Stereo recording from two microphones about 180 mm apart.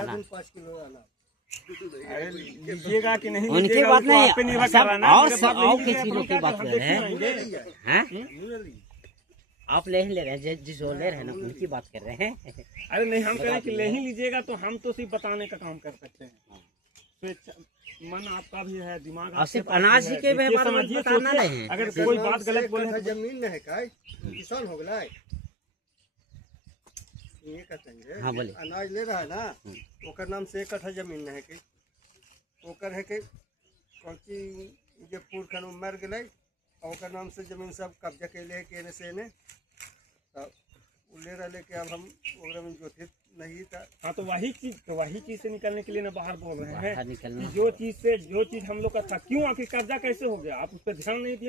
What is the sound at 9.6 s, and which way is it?
A man's voice, 50° right (ahead or behind).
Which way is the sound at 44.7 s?
60° right (ahead or behind).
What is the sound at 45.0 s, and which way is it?
Speech, 45° right (ahead or behind).